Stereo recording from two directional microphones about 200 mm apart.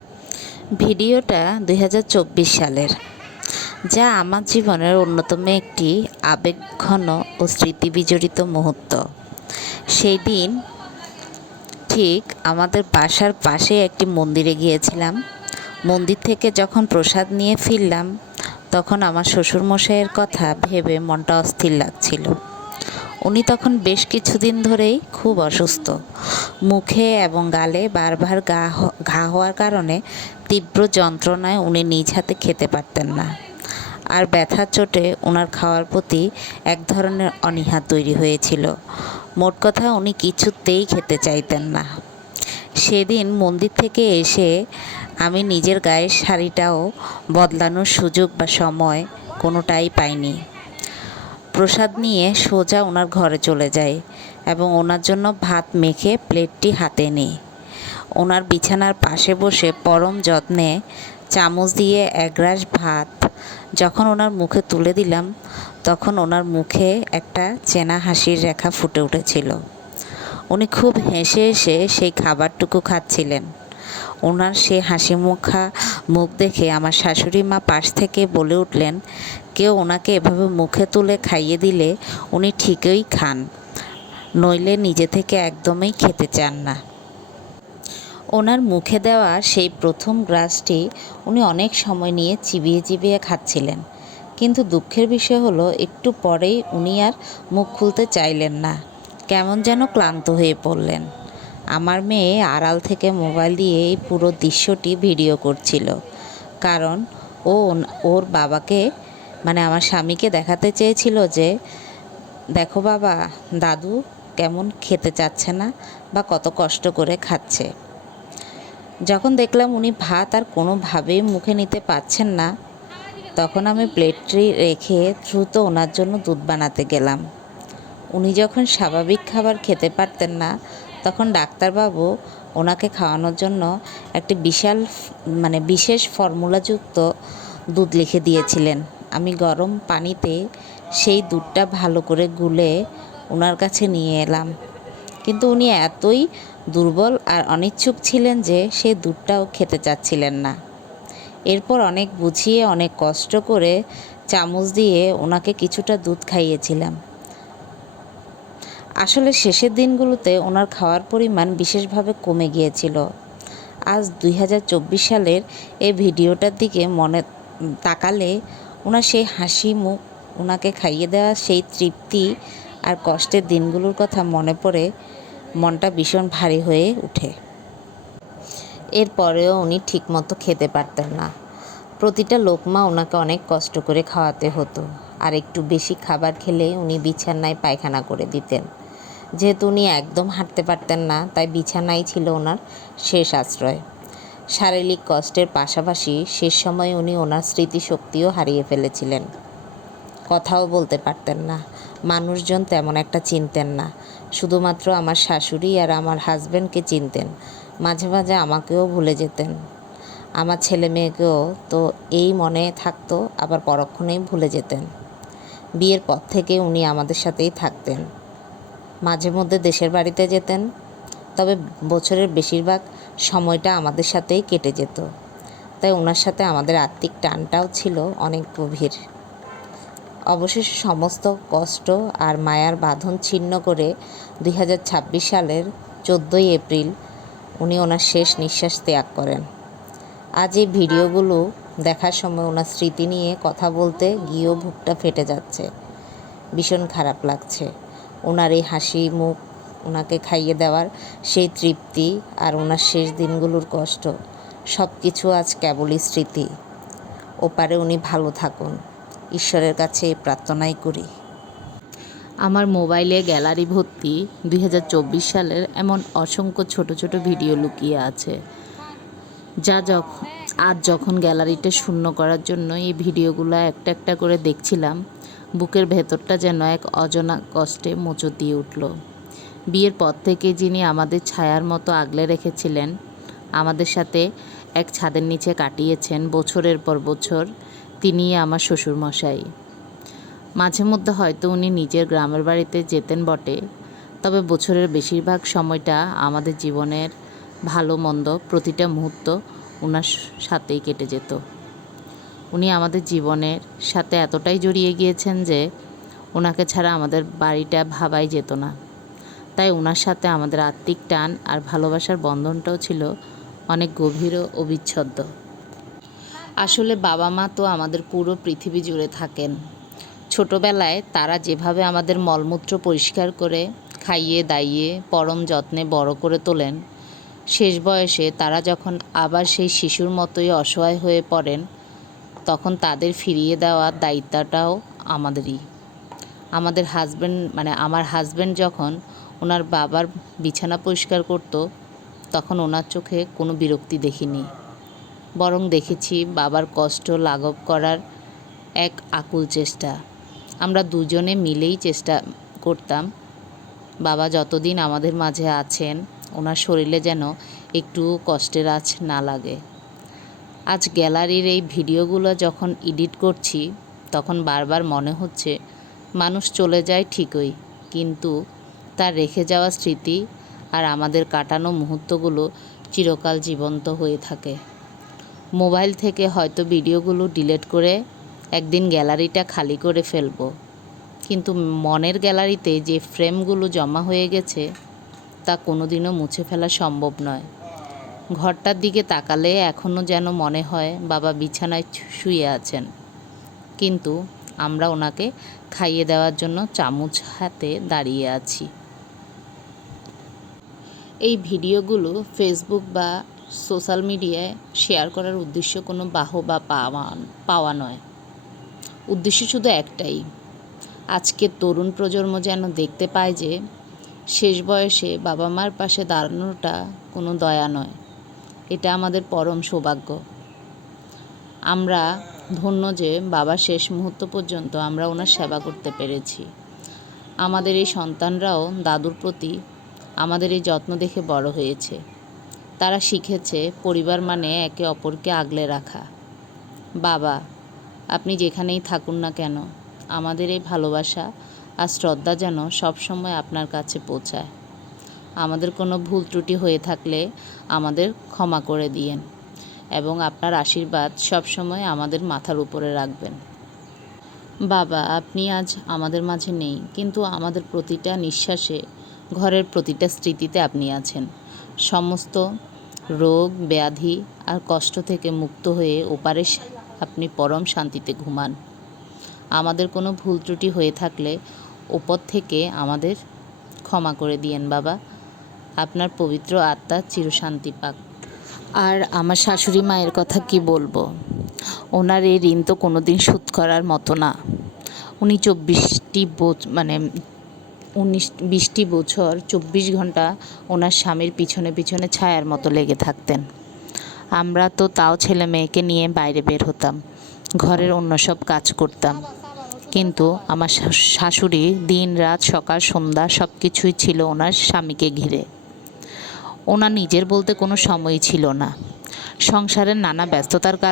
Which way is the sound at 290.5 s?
60° left (ahead or behind).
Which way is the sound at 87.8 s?
60° left (ahead or behind).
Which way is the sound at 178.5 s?
50° left (ahead or behind).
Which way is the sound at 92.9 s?
50° left (ahead or behind).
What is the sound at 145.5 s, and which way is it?
Speech, 50° left (ahead or behind).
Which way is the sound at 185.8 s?
45° left (ahead or behind).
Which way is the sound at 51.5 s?
60° left (ahead or behind).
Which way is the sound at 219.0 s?
50° left (ahead or behind).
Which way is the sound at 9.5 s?
60° left (ahead or behind).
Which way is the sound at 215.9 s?
55° left (ahead or behind).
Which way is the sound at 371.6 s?
40° left (ahead or behind).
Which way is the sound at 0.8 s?
55° left (ahead or behind).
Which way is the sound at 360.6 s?
50° left (ahead or behind).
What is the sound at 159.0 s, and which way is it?
Speech, 50° left (ahead or behind).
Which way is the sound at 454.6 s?
35° left (ahead or behind).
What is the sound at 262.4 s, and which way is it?
A woman's voice, 45° left (ahead or behind).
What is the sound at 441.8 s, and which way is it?
A woman's voice, 40° left (ahead or behind).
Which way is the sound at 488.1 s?
50° left (ahead or behind).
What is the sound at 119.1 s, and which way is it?
Speech, 50° left (ahead or behind).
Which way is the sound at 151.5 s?
50° left (ahead or behind).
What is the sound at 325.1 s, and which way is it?
Speech, 45° left (ahead or behind).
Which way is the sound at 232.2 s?
55° left (ahead or behind).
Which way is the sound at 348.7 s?
45° left (ahead or behind).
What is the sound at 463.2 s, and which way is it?
Speech, 40° left (ahead or behind).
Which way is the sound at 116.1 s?
50° left (ahead or behind).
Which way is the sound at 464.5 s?
45° left (ahead or behind).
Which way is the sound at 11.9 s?
60° left (ahead or behind).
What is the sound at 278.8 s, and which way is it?
A woman's voice, 60° left (ahead or behind).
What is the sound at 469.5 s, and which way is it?
A woman's voice, 40° left (ahead or behind).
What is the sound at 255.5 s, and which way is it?
A woman's voice, 55° left (ahead or behind).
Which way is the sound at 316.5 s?
45° left (ahead or behind).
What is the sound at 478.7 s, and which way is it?
A woman's voice, 55° left (ahead or behind).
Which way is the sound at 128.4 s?
50° left (ahead or behind).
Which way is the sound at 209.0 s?
55° left (ahead or behind).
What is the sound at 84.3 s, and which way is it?
A woman's voice, 60° left (ahead or behind).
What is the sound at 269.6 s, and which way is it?
A woman's voice, 60° left (ahead or behind).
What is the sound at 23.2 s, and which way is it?
Speech, 60° left (ahead or behind).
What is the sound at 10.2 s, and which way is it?
A woman's voice, 60° left (ahead or behind).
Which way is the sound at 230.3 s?
50° left (ahead or behind).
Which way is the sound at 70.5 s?
60° left (ahead or behind).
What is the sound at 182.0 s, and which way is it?
Speech, 50° left (ahead or behind).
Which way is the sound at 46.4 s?
60° left (ahead or behind).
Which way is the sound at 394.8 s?
45° left (ahead or behind).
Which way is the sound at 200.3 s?
50° left (ahead or behind).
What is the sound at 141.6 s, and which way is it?
Speech, 50° left (ahead or behind).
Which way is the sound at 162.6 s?
50° left (ahead or behind).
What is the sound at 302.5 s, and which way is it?
A woman's voice, 60° left (ahead or behind).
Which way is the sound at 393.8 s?
45° left (ahead or behind).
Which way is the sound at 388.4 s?
45° left (ahead or behind).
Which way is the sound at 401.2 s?
40° left (ahead or behind).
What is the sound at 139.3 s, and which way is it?
Speech, 50° left (ahead or behind).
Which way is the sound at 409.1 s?
40° left (ahead or behind).